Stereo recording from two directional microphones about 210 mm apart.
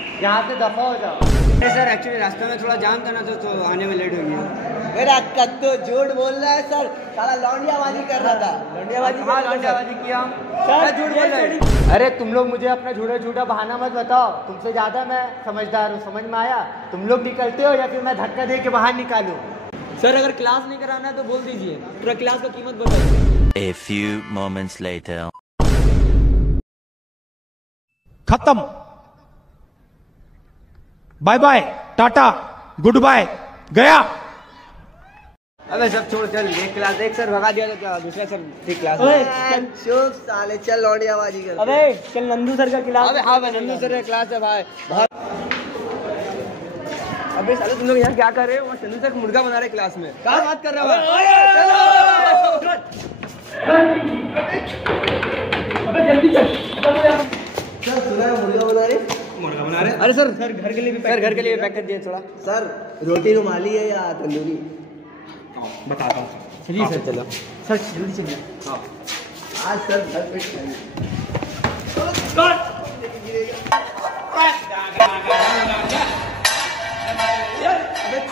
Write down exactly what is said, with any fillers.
यहाँ से दफा हो जाओ। सर एक्चुअली रास्ते में थोड़ा जाम था ना तो, तो आने में लेट हो गया। मेरा कद्दू झूठ बोल रहा है सर, साला लौंडियाबाजी कर रहा था। लौंडियाबाजी हाँ लौंडियाबाजी किया सर, झूठ बोल रहे। अरे तुम लोग मुझे अपना झूठा झूठा बहाना मत बताओ, तुमसे ज्यादा मैं समझदार हूँ। समझ में आया? तुम लोग निकलते हो या फिर मैं धक्का दे के बाहर निकालूं? सर अगर क्लास नहीं कराना है तो बोल दीजिए, पूरा क्लास का कीमत बताइए। A few moments later. खत्म, bye bye, Tata, good bye, गया। अबे सब छोड़, चल एक क्लास एक सर भगा दिया तो क्या दूसरा सर ठीक क्लास। चुप साले, चल लौंडियाबाजी कर। अबे चल नंदू सर का क्लास। अबे हाँ नंदू सर का क्लास है भाई। अबे साले तुम लोग यहाँ क्या कर रहे हो? नंदू सर मुर्गा बना रहे क्लास में, क्या बात कर रहे हो? अबे जल्दी चल। सर सुना है मुर्गा बना रहे? मुर्गा बना रहे? अरे सर सर घर के लिए भी सर घर के लिए पैक कर दिए थोड़ा। सर रोटी रुमाली है या तंदूरी? बताता हूँ। चलिए सर चलो सर जल्दी चलिए। हाँ आज सर घर पे खाइए।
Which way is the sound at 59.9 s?
20° left (ahead or behind).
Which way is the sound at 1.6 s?
45° left (ahead or behind).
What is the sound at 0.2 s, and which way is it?
Speech, 10° left (ahead or behind).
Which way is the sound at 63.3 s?
30° left (ahead or behind).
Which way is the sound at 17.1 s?
15° right (ahead or behind).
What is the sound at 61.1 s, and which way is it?
A man's voice, 5° left (ahead or behind).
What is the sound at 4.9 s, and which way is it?
A man's voice, 30° left (ahead or behind).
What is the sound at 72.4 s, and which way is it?
A man's voice, 5° left (ahead or behind).